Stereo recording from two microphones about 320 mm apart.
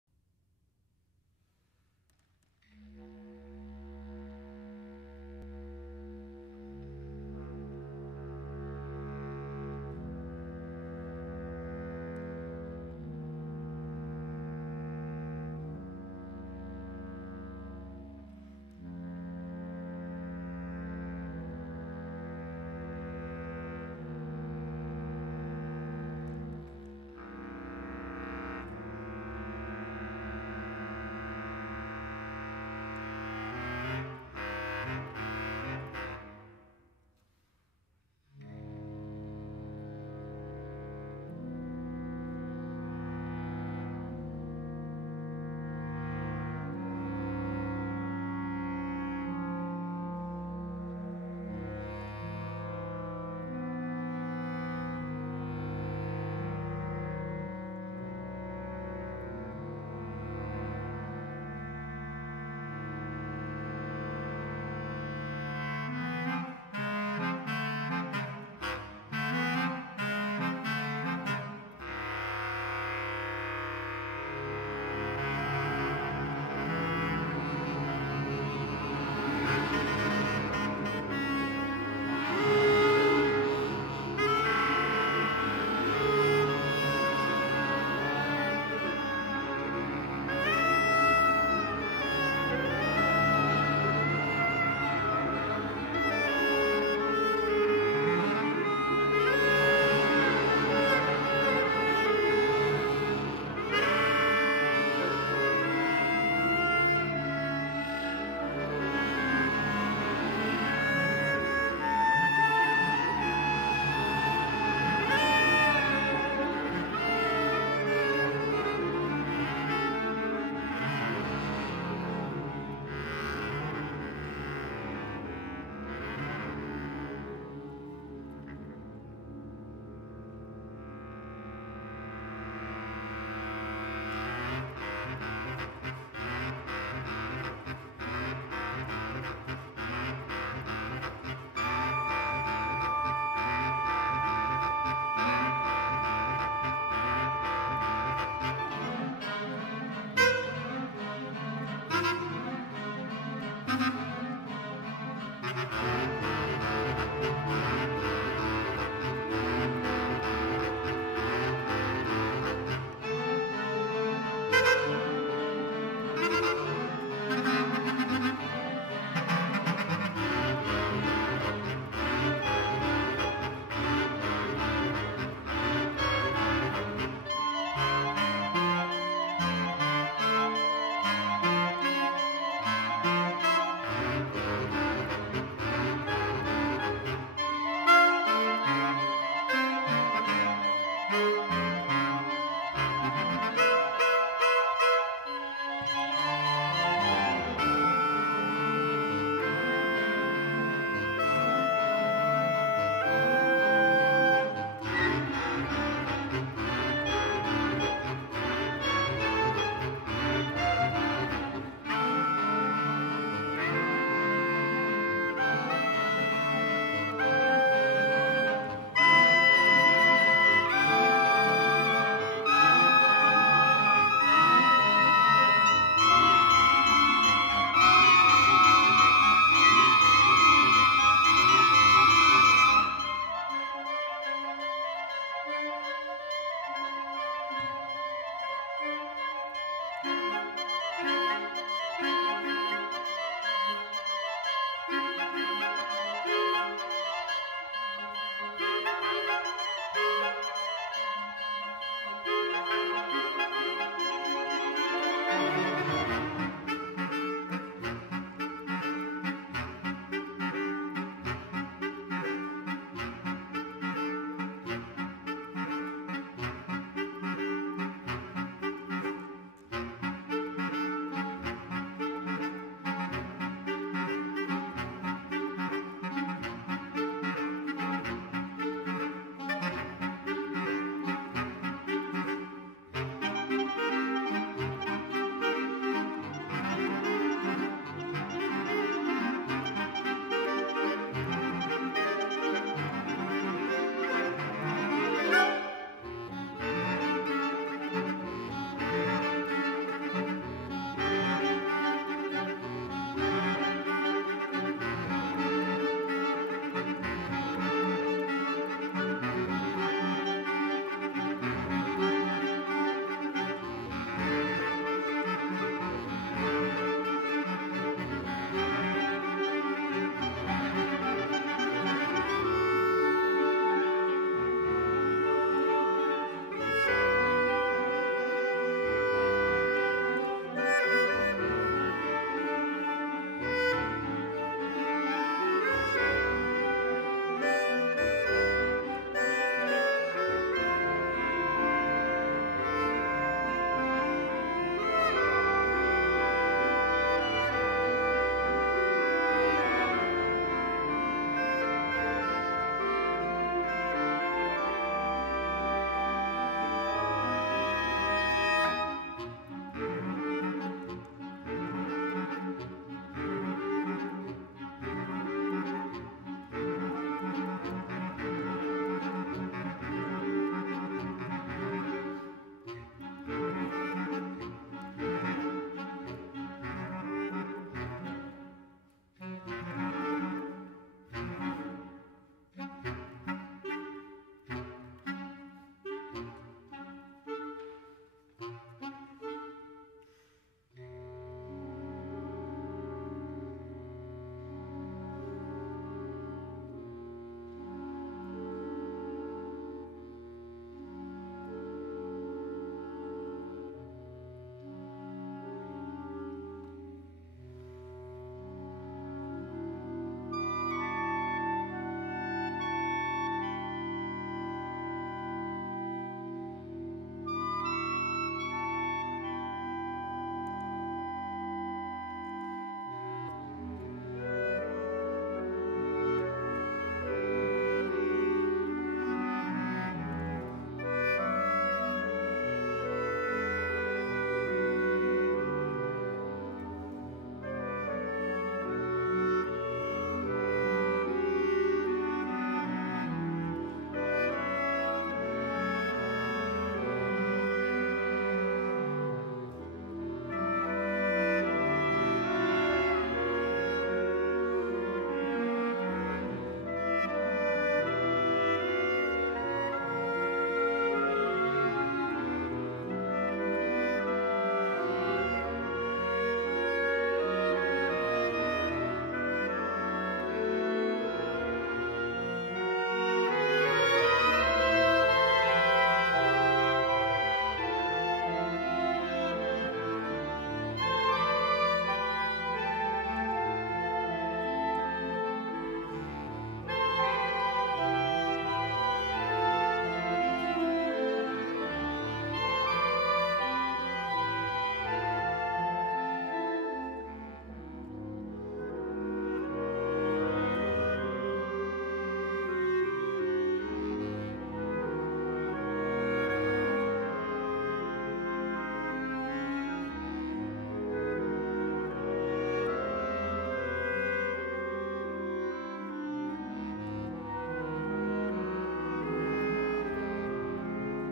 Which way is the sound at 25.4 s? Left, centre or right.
Left.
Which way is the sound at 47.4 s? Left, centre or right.
Centre.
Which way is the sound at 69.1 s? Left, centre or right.
Left.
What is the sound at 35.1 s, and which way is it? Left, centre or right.
Double bass, left.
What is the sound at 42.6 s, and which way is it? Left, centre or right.
Music, centre.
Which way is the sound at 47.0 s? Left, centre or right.
Centre.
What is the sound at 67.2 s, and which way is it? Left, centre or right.
Music, left.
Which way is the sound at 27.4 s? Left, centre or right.
Left.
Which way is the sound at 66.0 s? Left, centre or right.
Left.